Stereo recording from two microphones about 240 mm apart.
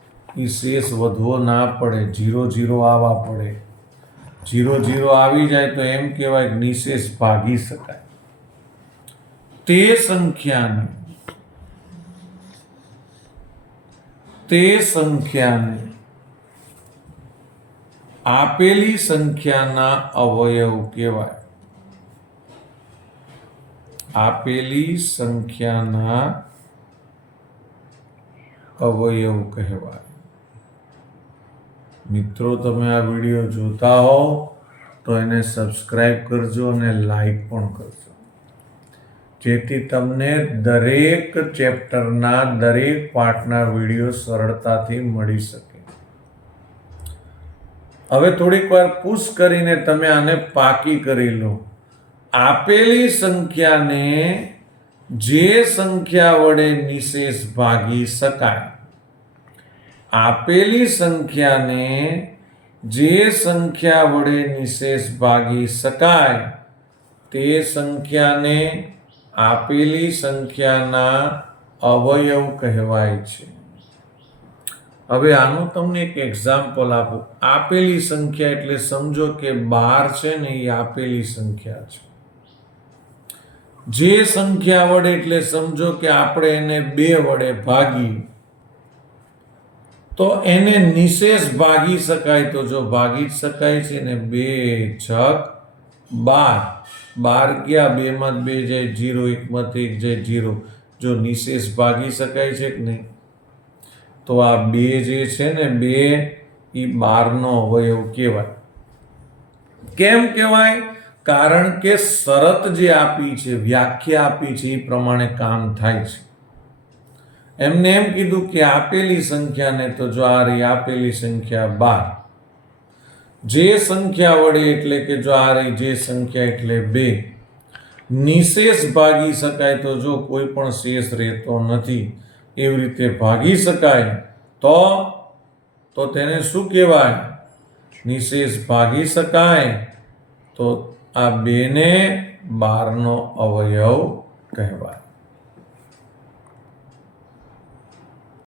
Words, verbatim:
એ શેષ વધવો ના પડે, જીરો જીરો આવવા પડે. જીરો જીરો આવી જાય તો એમ કહેવાય કે નિશેષ ભાગી શકાય. તે સંખ્યાને તે સંખ્યાને આપેલી સંખ્યાના અવયવ કહેવાય. આપેલી સંખ્યાના અવયવ કહેવાય. મિત્રો, તમે આ વિડીયો જોતા હો તો એને સબસ્ક્રાઇબ કરજો અને લાઈક પણ કરજો, જેથી તમને દરેક ચેપ્ટરના દરેક પાઠના વિડીયો સરળતાથી મળી શકે. હવે થોડીક વાર પુશ કરીને તમે આને પાકી કરી લો. આપેલી સંખ્યાને જે સંખ્યા વડે નિશેષ ભાગી શકાય, આપેલી સંખ્યાને જે સંખ્યા વડે નિશેષ ભાગી શકાય તે સંખ્યાને આપેલી સંખ્યાના અવયવ કહેવાય છે. હવે આનું તમને એક એક્ઝામ્પલ આપું. આપેલી સંખ્યા એટલે સમજો કે બાર છે ને, એ આપેલી સંખ્યા છે. જે સંખ્યા વડે એટલે સમજો કે આપણે એને બે વડે ભાગી તો એને નિશેષ ભાગી શકાય. તો જો ભાગી જ શકાય છે ને, બે છક બાર. બાર ગયા, બે માં બે જાય જીરો, એક માંથી એક જાય જીરો. જો નિશેષ ભાગી શકાય છે કે નહીં? તો આ બે જે છે ને, બે એ બાર નો અવયવ કહેવાય. કેમ કહેવાય? કારણ કે શરત જે આપી છે, વ્યાખ્યા આપી છે, એ પ્રમાણે કામ થાય છે. એમને એમ કીધું કે આપેલી સંખ્યાને, તો જો આ રહી આપેલી સંખ્યા બાર, જે સંખ્યા વડે એટલે કે જો આ રહી જે સંખ્યા એટલે બે, નિશેષ ભાગી શકાય. તો જો કોઈ પણ શેષ રહેતો નથી, એવી રીતે ભાગી શકાય તો તો તેને શું કહેવાય? નિશેષ ભાગી શકાય. તો આ બે ને બાર નો અવયવ કહેવાય.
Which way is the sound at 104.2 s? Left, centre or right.
Right.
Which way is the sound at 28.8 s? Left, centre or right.
Right.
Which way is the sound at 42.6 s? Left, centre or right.
Centre.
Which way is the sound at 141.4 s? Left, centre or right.
Right.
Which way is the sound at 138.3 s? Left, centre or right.
Right.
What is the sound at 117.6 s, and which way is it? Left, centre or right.
A man's voice, centre.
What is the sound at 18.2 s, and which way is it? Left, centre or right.
Speech, right.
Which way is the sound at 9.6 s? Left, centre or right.
Right.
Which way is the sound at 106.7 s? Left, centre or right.
Right.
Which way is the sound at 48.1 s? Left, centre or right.
Centre.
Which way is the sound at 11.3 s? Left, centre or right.
Centre.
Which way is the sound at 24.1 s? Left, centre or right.
Right.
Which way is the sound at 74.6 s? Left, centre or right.
Centre.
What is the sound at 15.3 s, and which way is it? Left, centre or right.
Speech, centre.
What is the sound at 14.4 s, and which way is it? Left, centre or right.
Speech, right.